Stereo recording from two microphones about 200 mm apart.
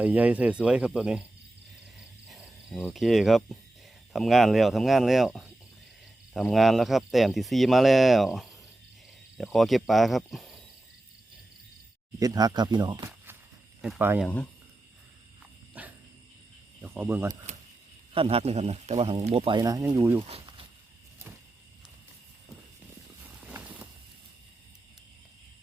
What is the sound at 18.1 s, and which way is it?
Speech, 30° right (ahead or behind).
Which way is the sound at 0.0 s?
10° right (ahead or behind).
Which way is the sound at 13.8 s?
5° right (ahead or behind).